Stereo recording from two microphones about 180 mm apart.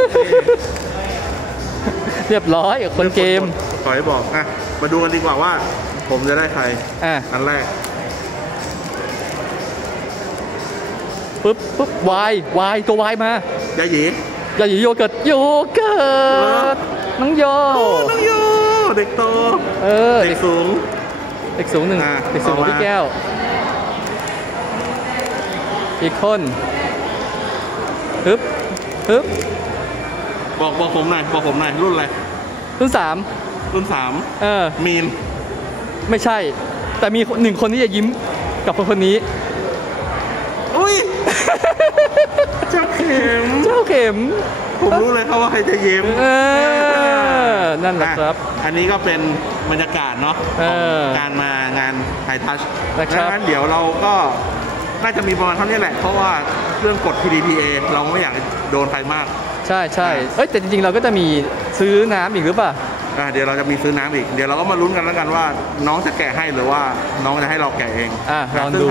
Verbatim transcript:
เรียบร้อยคนเกมขอให้บอกอ่ะมาดูกันดีกว่าว่าผมจะได้ใครอ่ะอันแรกปึ๊บปึ๊บวายวายตัววายมายาหยียาหยีโยเกิร์ตโยเกิร์ตน้องโยน้องโยเด็กโตเออเด็กสูงเด็กสูงหนึ่งเด็กสูงของพี่แก้วอีกคนฮึบฮึบบอกบอกผมหน่อยบอกผมหน่อยรุ่นอะไรรุ่นสามรุ่นสามเออมีนไม่ใช่แต่มีหนึ่งคนที่จะยิ้มกับคนคนนี้อุ้ยเจ้าเข็มเจ้าเข็มผมรู้เลยเขาว่าใครจะยิ้มเออนั่นแหละครับอันนี้ก็เป็นบรรยากาศเนาะของการมางานไฮทัชดังนั้นเดี๋ยวเราก็น่าจะมีประมาณเท่านี้แหละเพราะว่าเรื่องกฎ พี ดี พี เอ เราไม่อยากโดนใครมากใช่ใช่เอ้ยแต่จริงๆเราก็จะมีซื้อน้ำอีกหรือเปล่าอ่าเดี๋ยวเราจะมีซื้อน้ำอีกเดี๋ยวเราก็มาลุ้นกันแล้วกันว่าน้องจะแกะให้หรือว่าน้องจะให้เราแกะเองอ่าลองดู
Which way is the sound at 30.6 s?
30° left (ahead or behind).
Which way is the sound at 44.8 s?
20° left (ahead or behind).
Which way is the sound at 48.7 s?
25° left (ahead or behind).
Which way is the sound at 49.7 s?
35° left (ahead or behind).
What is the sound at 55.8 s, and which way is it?
A man's voice, 10° left (ahead or behind).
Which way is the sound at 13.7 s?
20° left (ahead or behind).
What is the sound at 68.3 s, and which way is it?
A man's voice, 10° left (ahead or behind).